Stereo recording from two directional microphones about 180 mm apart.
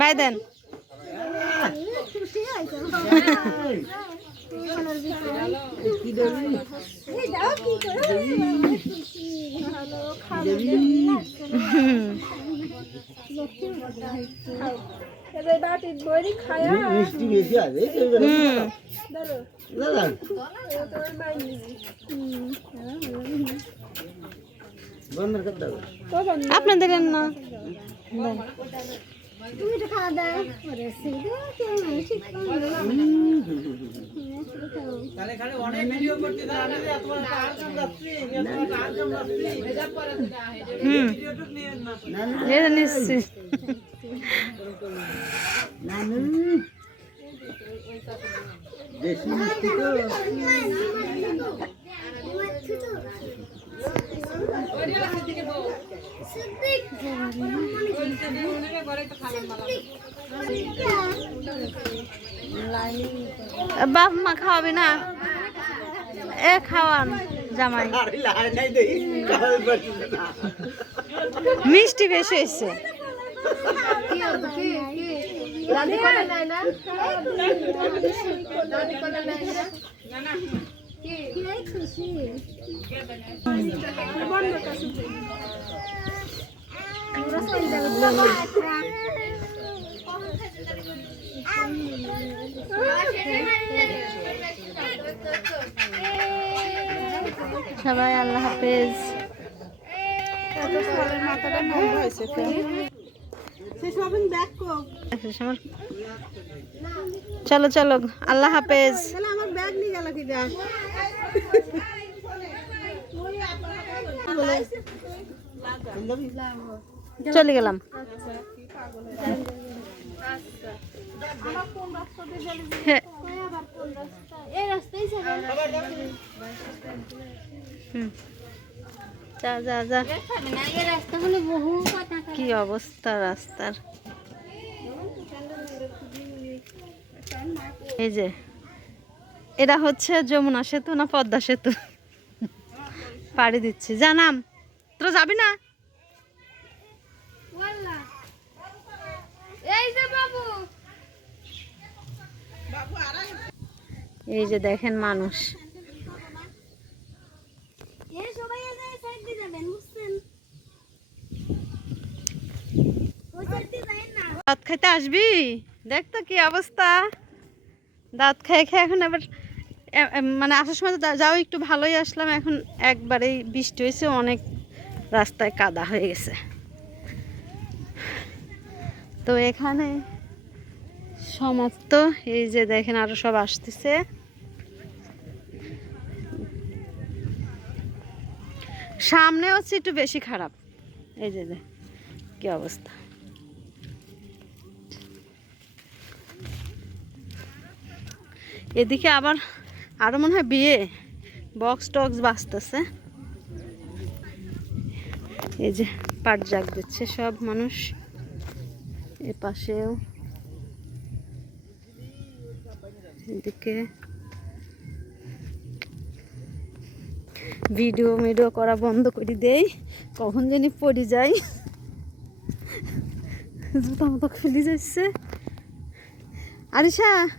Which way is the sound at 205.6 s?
5° left (ahead or behind).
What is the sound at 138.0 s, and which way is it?
Speech, 10° left (ahead or behind).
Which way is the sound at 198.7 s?
10° left (ahead or behind).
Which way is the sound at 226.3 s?
15° left (ahead or behind).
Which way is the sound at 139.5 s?
15° left (ahead or behind).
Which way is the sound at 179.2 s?
15° left (ahead or behind).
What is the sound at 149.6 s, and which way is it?
Children playing, 55° left (ahead or behind).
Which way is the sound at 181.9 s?
15° left (ahead or behind).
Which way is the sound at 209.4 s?
Centre (ahead or behind).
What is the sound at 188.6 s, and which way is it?
A woman's voice, 10° left (ahead or behind).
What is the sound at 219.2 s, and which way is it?
Speech, 40° left (ahead or behind).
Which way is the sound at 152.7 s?
35° left (ahead or behind).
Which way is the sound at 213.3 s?
15° left (ahead or behind).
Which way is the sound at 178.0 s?
10° left (ahead or behind).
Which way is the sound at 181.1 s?
35° left (ahead or behind).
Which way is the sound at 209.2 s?
10° left (ahead or behind).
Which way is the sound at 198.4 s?
15° left (ahead or behind).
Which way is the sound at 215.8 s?
5° left (ahead or behind).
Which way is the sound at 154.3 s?
5° left (ahead or behind).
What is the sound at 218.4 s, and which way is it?
Speech, 5° right (ahead or behind).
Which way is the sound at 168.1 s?
Centre (ahead or behind).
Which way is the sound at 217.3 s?
10° left (ahead or behind).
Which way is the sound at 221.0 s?
15° left (ahead or behind).